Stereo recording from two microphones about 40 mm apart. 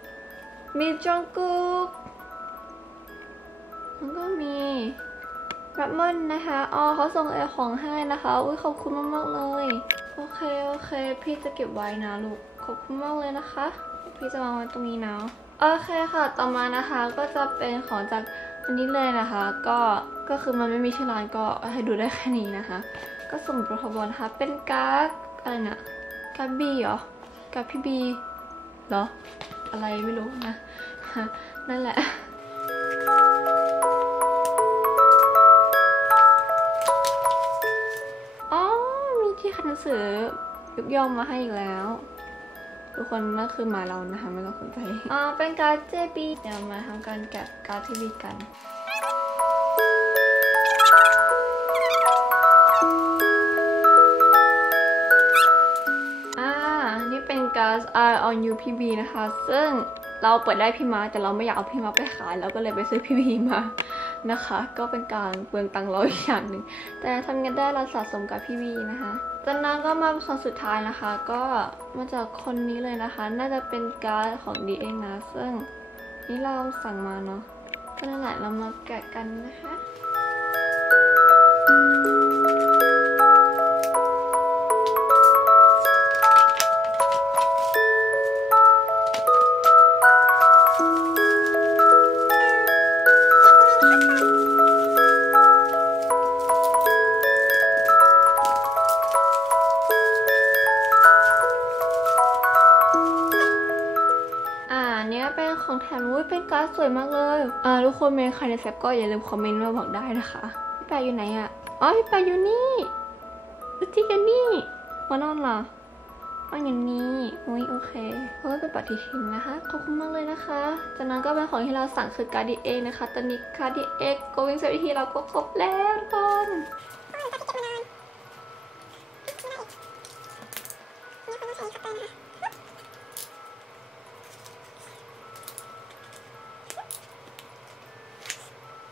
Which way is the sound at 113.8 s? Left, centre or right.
Right.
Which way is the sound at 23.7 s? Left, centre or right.
Right.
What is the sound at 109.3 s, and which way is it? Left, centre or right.
Speech, right.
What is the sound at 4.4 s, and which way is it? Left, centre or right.
Speech, right.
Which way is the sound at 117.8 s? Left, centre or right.
Right.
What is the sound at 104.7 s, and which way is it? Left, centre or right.
Music, right.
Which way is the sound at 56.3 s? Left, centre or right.
Right.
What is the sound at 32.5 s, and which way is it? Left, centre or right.
Music, centre.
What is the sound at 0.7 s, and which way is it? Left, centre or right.
Speech, right.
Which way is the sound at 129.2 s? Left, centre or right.
Centre.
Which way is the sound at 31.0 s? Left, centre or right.
Right.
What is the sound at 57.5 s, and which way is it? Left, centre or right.
A woman's voice, right.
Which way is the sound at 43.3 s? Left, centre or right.
Right.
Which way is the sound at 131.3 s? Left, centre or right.
Centre.